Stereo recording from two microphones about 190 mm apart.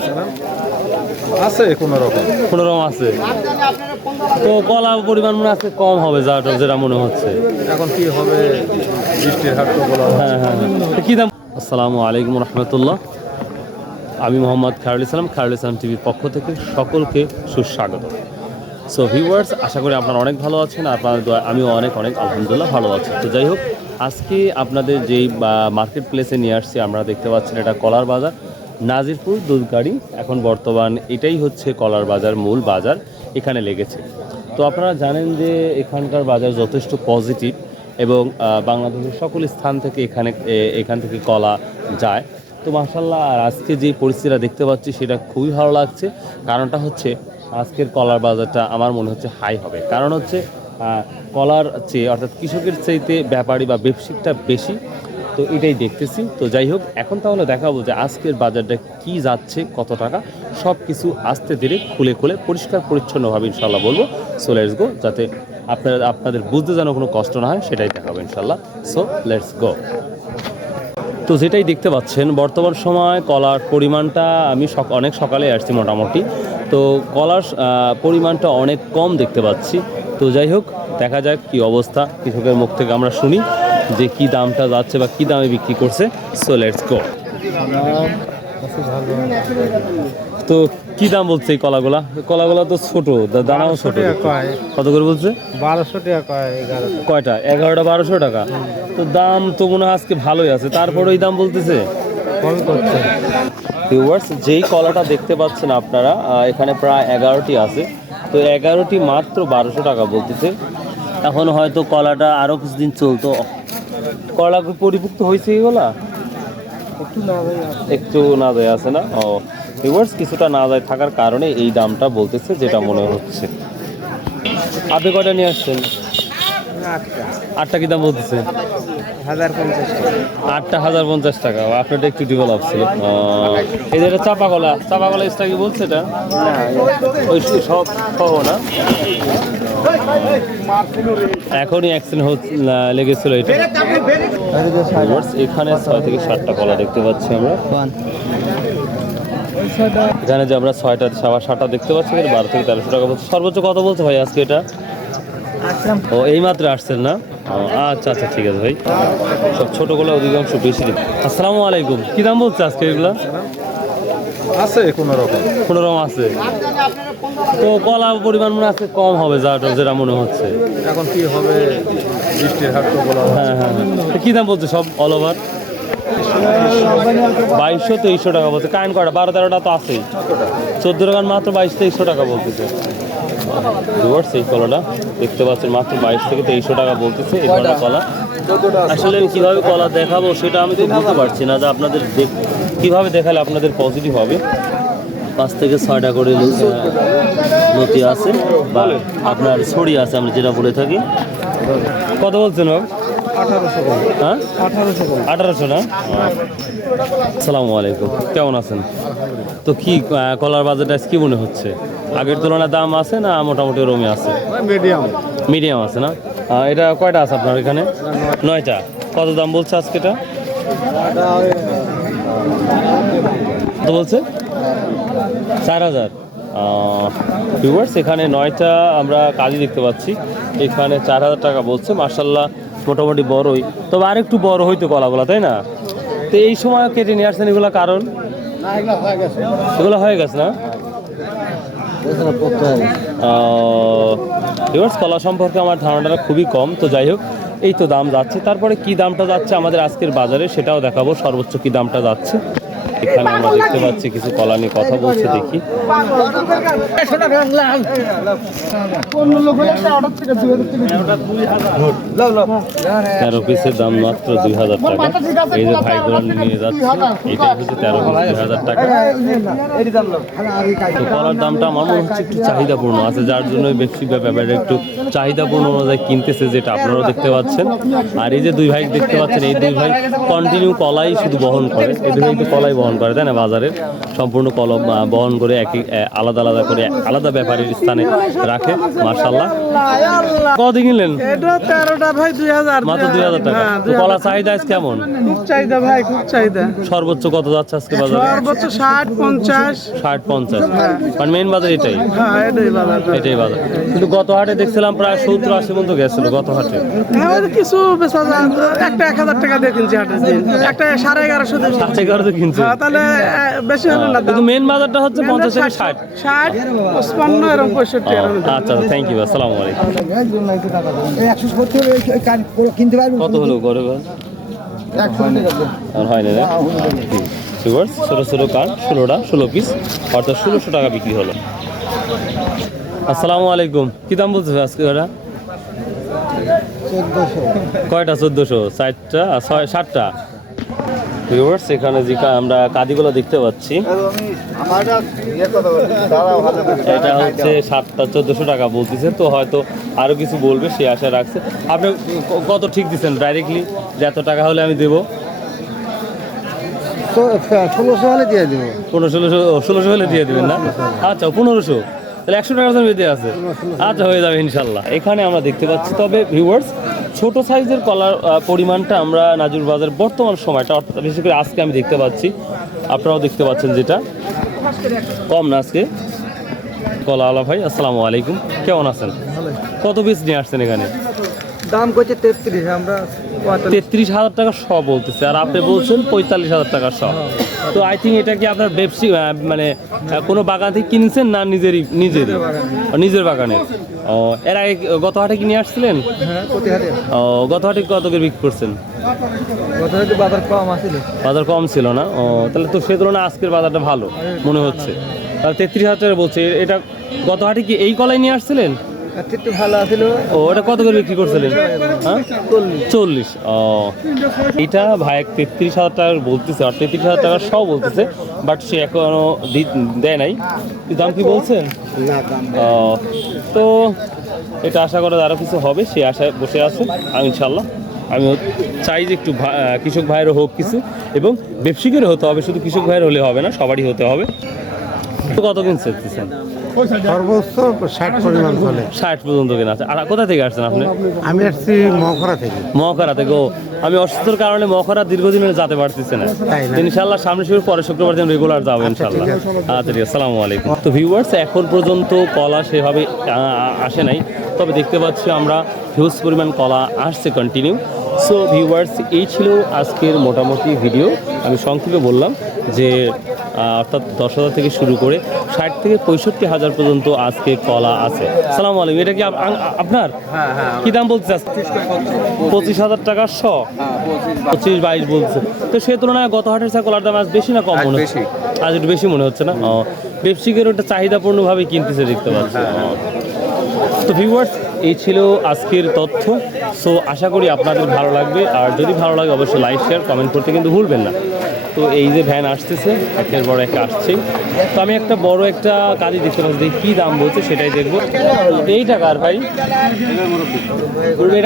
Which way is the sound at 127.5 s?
35° right (ahead or behind).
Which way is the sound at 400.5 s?
Centre (ahead or behind).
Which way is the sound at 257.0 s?
50° left (ahead or behind).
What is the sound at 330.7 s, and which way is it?
Speech, 35° right (ahead or behind).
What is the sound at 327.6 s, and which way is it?
Speech, 35° right (ahead or behind).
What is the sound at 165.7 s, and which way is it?
Speech, 40° right (ahead or behind).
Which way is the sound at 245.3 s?
45° right (ahead or behind).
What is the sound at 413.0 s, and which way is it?
Speech, 40° right (ahead or behind).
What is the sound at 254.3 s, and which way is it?
Speech, 35° right (ahead or behind).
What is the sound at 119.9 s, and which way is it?
Speech, 30° right (ahead or behind).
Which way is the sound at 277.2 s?
35° right (ahead or behind).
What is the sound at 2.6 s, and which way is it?
A man's voice, 40° right (ahead or behind).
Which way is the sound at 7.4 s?
55° right (ahead or behind).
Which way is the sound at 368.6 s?
5° right (ahead or behind).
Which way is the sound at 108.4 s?
35° right (ahead or behind).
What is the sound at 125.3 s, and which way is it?
Speech, 30° right (ahead or behind).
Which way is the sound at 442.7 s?
40° right (ahead or behind).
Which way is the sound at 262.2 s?
15° left (ahead or behind).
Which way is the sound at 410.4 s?
40° right (ahead or behind).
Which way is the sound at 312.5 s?
Centre (ahead or behind).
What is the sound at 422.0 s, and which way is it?
Speech, 75° right (ahead or behind).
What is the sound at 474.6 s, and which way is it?
A man's voice, 35° right (ahead or behind).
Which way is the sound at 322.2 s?
45° right (ahead or behind).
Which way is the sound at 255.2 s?
Centre (ahead or behind).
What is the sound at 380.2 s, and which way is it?
Speech, 35° right (ahead or behind).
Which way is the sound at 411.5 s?
60° right (ahead or behind).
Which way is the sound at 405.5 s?
55° right (ahead or behind).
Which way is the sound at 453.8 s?
40° right (ahead or behind).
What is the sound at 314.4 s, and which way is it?
Speech, 35° right (ahead or behind).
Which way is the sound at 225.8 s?
20° right (ahead or behind).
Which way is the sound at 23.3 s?
35° right (ahead or behind).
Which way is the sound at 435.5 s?
Centre (ahead or behind).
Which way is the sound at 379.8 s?
55° right (ahead or behind).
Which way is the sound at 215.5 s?
35° right (ahead or behind).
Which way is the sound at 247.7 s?
50° right (ahead or behind).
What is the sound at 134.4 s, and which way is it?
Speech, 35° right (ahead or behind).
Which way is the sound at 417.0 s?
35° right (ahead or behind).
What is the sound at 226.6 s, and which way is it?
Speech, 50° right (ahead or behind).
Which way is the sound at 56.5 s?
30° right (ahead or behind).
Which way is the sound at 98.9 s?
55° right (ahead or behind).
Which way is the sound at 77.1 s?
40° right (ahead or behind).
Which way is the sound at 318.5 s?
40° right (ahead or behind).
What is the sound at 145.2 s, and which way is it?
Speech, 35° right (ahead or behind).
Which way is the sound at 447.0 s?
40° right (ahead or behind).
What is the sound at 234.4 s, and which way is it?
Speech, 30° right (ahead or behind).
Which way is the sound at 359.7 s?
35° right (ahead or behind).